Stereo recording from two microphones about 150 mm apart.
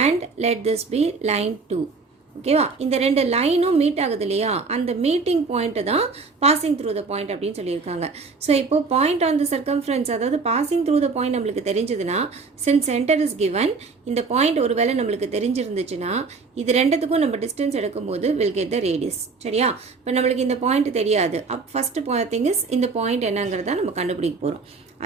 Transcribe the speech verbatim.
and let this be line two. ஓகேவா, இந்த ரெண்டு லைனும் மீட் ஆகுது இல்லையா, அந்த மீட்டிங் பாயிண்ட்டு தான் பாசிங் த்ரூ த பாயிண்ட் அப்படின்னு சொல்லியிருக்காங்க. ஸோ இப்போது பாயிண்ட் ஆன் த சர்க்கம்ஃபரன்ஸ், அதாவது பாசிங் த்ரூ த பாயிண்ட் நம்மளுக்கு தெரிஞ்சதுன்னா, சின்ஸ் சென்டர் இஸ் கிவன், இந்த பாயிண்ட் ஒரு வேளை நம்மளுக்கு தெரிஞ்சிருந்துச்சுன்னா இது ரெண்டுத்துக்கும் நம்ம டிஸ்டன்ஸ் எடுக்கும்போது வில் கெட் த ரேடியஸ். சரியா, இப்போ நம்மளுக்கு இந்த பாயிண்ட் தெரியாது. அப் ஃபஸ்ட்டு திங் இஸ் இந்த பாயிண்ட் என்னங்கிறத நம்ம கண்டுபிடிக்க போகிறோம்.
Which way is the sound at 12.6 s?
45° right (ahead or behind).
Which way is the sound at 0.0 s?
45° right (ahead or behind).